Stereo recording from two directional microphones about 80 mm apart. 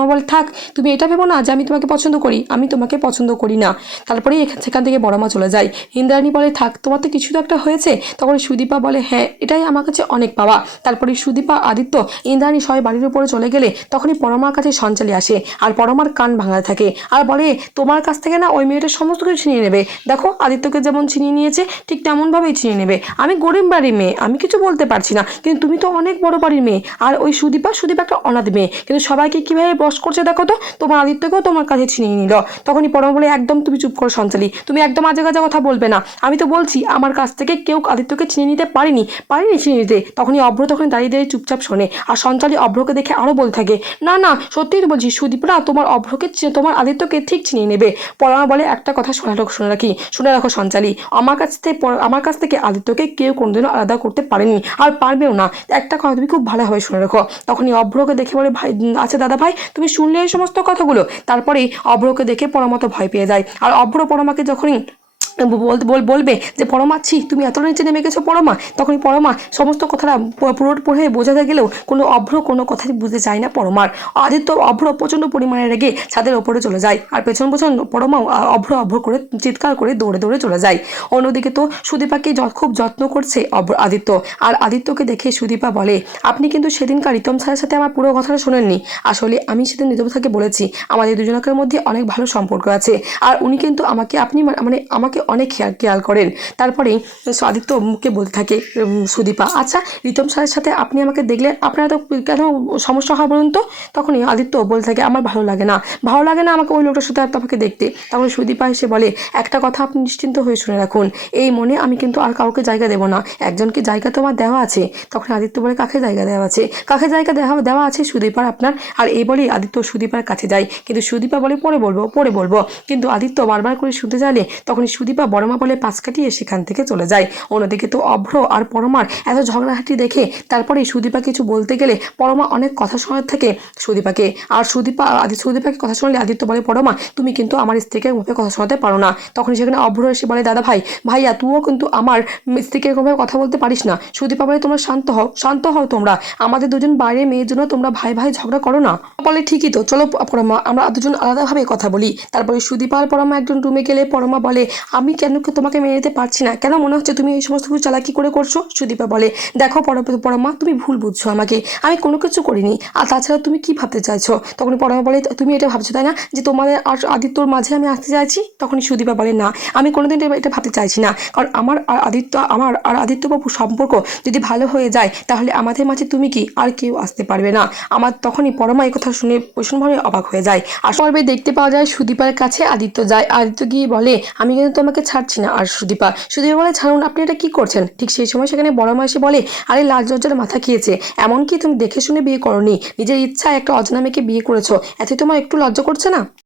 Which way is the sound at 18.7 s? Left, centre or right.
Right.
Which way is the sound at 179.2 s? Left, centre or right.
Right.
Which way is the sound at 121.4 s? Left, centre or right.
Centre.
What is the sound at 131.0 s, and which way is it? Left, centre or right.
Speech, right.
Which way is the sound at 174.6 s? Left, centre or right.
Right.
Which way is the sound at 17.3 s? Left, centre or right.
Right.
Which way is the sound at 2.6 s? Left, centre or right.
Right.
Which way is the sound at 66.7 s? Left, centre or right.
Right.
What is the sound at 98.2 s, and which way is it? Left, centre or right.
Speech, right.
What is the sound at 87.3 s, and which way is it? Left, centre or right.
Speech, right.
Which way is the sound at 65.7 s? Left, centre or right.
Right.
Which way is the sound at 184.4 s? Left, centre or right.
Right.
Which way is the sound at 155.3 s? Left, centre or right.
Right.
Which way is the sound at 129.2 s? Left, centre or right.
Right.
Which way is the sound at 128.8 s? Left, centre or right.
Centre.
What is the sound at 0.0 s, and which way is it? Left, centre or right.
Speech, right.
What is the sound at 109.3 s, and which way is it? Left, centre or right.
Speech, right.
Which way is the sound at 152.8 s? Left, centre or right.
Right.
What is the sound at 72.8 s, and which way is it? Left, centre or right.
Speech, right.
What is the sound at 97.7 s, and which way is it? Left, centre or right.
Speech, right.